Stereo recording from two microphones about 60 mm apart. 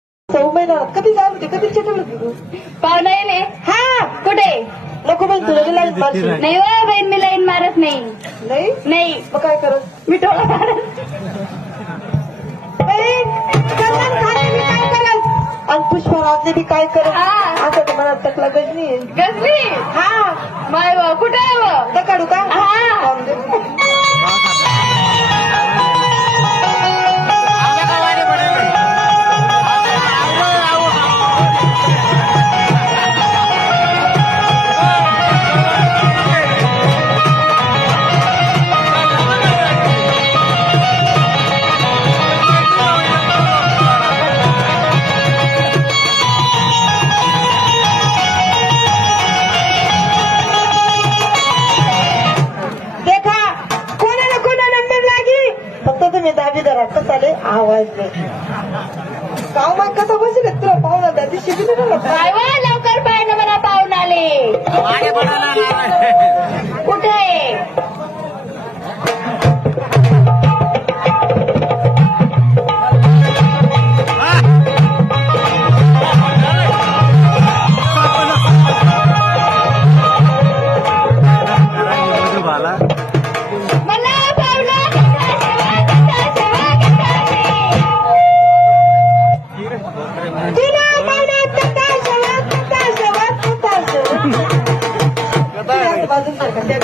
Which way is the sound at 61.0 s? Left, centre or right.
Centre.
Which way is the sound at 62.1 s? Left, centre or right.
Centre.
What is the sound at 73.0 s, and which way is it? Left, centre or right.
Music, centre.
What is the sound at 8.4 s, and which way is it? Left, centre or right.
A woman's voice, centre.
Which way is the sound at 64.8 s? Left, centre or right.
Left.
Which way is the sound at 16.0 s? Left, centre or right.
Centre.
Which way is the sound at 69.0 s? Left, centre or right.
Centre.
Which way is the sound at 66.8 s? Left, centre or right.
Centre.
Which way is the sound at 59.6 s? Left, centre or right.
Centre.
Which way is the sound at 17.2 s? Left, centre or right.
Left.